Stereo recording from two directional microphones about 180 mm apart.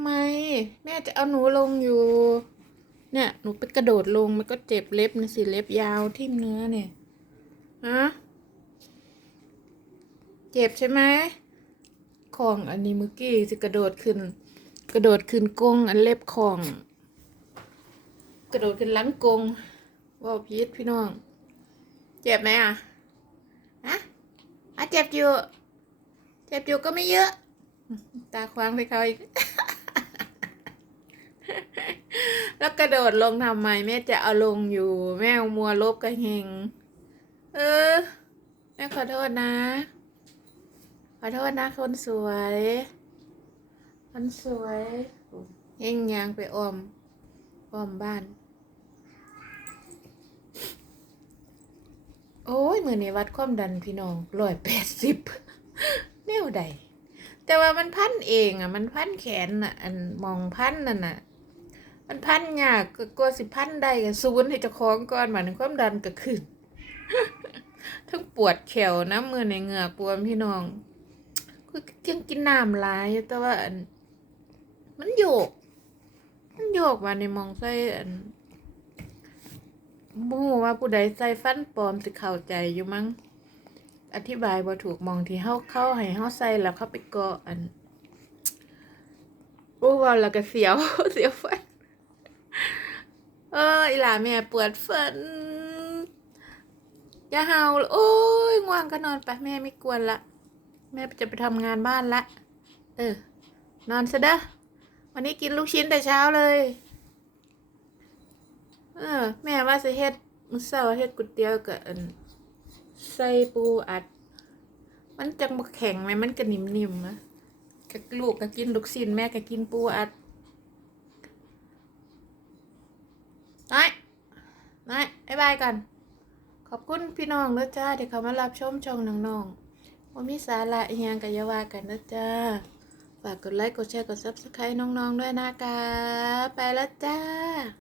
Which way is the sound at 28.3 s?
15° right (ahead or behind).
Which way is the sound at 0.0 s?
25° right (ahead or behind).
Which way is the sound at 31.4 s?
15° right (ahead or behind).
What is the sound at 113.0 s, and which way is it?
A woman's voice, 15° right (ahead or behind).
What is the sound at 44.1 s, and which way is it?
A woman's voice, 20° right (ahead or behind).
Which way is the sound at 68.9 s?
10° right (ahead or behind).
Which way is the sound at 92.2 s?
10° right (ahead or behind).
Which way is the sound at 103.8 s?
10° right (ahead or behind).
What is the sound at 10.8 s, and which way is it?
A woman's voice, 15° right (ahead or behind).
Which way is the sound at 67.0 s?
15° right (ahead or behind).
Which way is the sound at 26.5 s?
15° right (ahead or behind).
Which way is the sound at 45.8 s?
15° right (ahead or behind).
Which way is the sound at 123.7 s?
15° right (ahead or behind).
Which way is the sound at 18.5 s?
35° right (ahead or behind).